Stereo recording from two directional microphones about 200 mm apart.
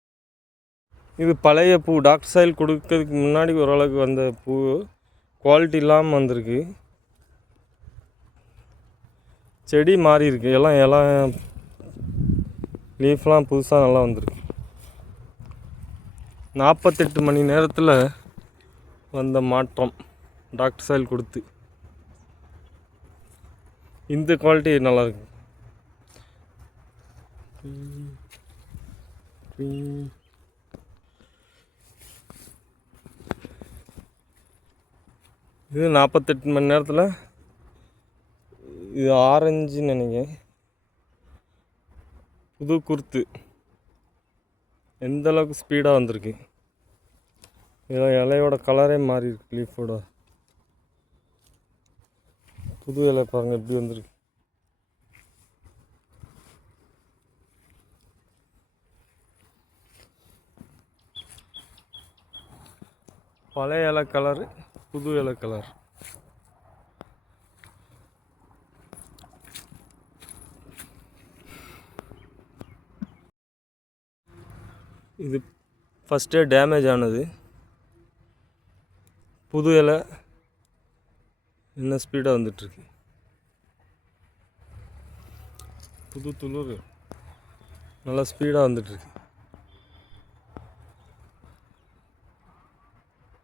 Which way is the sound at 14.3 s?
35° left (ahead or behind).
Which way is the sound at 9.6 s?
Centre (ahead or behind).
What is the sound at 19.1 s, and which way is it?
Speech, 5° left (ahead or behind).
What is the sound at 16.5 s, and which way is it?
Speech, 5° right (ahead or behind).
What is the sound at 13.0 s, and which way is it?
Speech, 5° right (ahead or behind).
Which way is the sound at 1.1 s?
5° right (ahead or behind).